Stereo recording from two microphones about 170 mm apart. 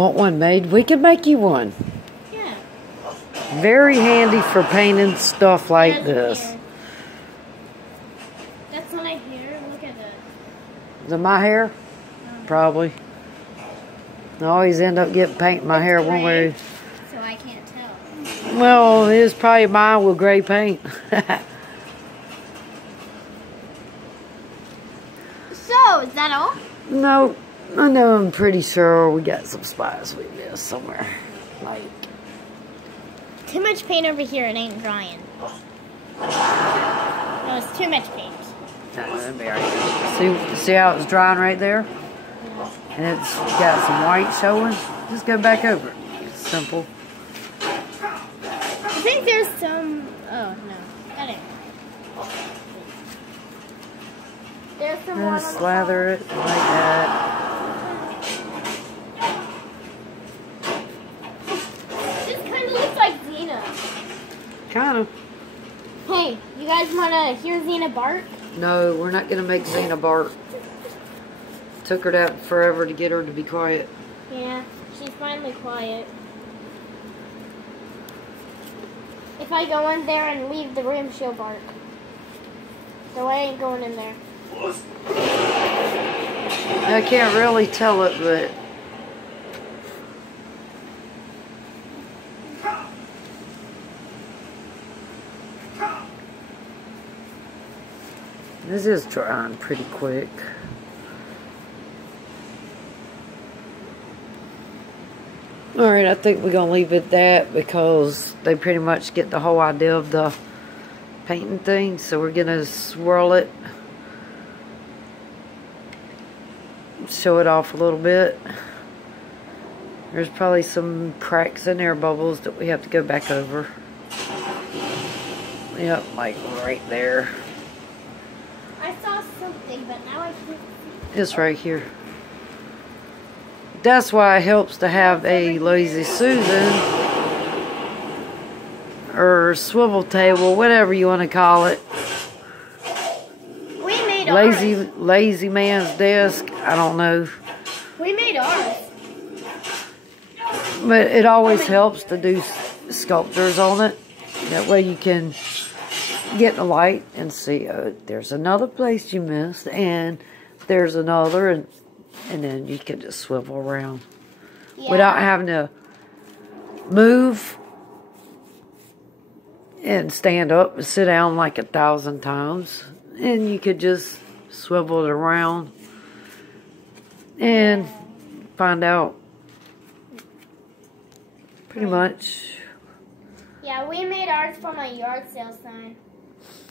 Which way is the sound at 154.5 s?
30° left (ahead or behind).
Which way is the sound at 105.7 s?
35° right (ahead or behind).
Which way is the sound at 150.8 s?
Centre (ahead or behind).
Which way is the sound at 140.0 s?
5° left (ahead or behind).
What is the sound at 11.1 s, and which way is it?
Speech, 20° right (ahead or behind).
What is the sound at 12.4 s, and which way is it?
Speech, 5° right (ahead or behind).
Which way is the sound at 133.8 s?
Centre (ahead or behind).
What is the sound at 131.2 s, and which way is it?
Speech, centre (ahead or behind).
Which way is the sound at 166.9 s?
Centre (ahead or behind).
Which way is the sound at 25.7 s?
15° left (ahead or behind).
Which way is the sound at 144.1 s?
10° left (ahead or behind).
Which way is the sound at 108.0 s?
15° right (ahead or behind).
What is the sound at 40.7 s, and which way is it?
Speech, 10° left (ahead or behind).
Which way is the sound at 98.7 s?
20° right (ahead or behind).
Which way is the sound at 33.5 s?
45° right (ahead or behind).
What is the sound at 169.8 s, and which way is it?
Speech, 10° left (ahead or behind).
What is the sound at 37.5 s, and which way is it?
Speech, 40° right (ahead or behind).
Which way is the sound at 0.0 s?
30° right (ahead or behind).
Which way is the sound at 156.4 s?
15° left (ahead or behind).